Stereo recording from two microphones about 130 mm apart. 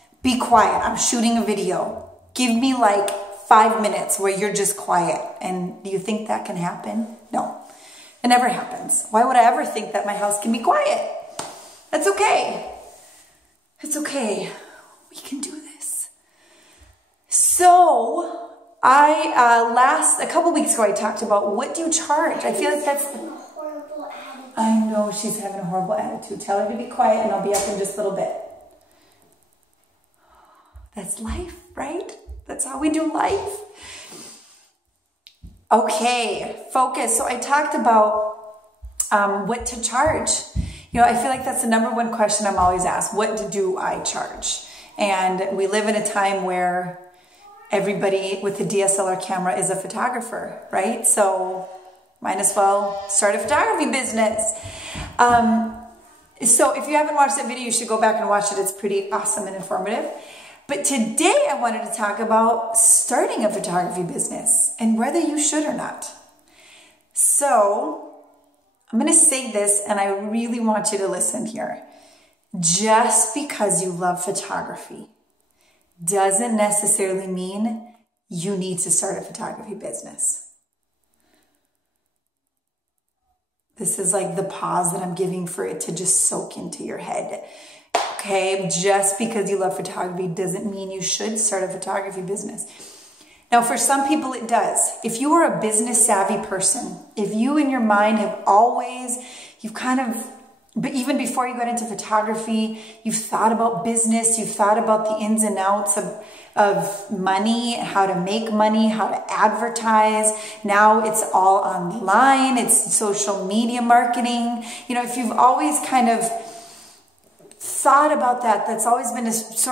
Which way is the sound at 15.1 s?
5° right (ahead or behind).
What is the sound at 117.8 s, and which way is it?
A woman's voice, centre (ahead or behind).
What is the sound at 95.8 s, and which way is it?
A woman's voice, centre (ahead or behind).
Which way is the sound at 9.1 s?
Centre (ahead or behind).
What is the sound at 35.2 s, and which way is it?
A woman's voice, 5° right (ahead or behind).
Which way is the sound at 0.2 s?
Centre (ahead or behind).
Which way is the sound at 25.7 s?
15° right (ahead or behind).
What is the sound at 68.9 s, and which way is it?
A woman's voice, 5° right (ahead or behind).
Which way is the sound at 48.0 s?
5° right (ahead or behind).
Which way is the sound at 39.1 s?
10° right (ahead or behind).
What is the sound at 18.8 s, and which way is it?
A woman's voice, 5° right (ahead or behind).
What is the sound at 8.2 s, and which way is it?
A woman's voice, 10° right (ahead or behind).